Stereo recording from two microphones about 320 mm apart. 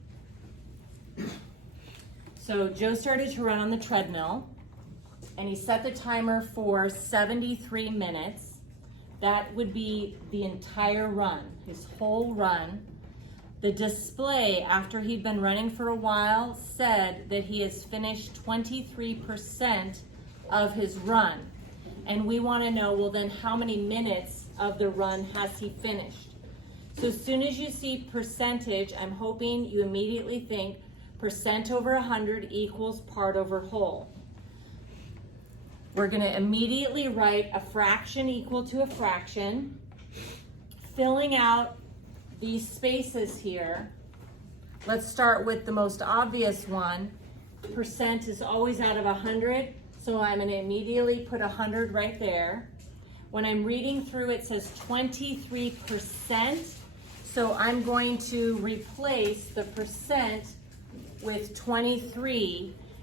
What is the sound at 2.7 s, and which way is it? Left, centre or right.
Speech, right.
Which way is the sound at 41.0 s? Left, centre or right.
Centre.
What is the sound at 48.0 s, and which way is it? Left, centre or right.
A woman's voice, right.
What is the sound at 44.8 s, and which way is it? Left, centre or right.
Speech, centre.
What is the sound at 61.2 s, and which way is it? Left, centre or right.
Speech, centre.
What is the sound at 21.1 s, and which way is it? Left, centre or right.
A woman's voice, centre.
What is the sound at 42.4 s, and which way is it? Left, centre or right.
Speech, centre.